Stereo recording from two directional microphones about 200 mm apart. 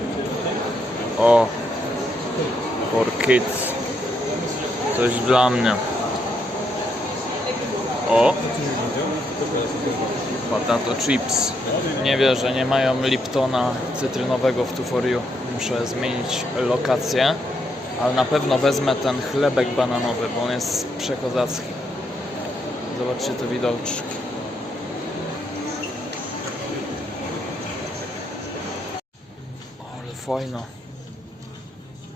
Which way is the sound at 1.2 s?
5° right (ahead or behind).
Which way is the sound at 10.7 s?
Centre (ahead or behind).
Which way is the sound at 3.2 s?
5° right (ahead or behind).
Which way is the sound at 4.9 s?
5° right (ahead or behind).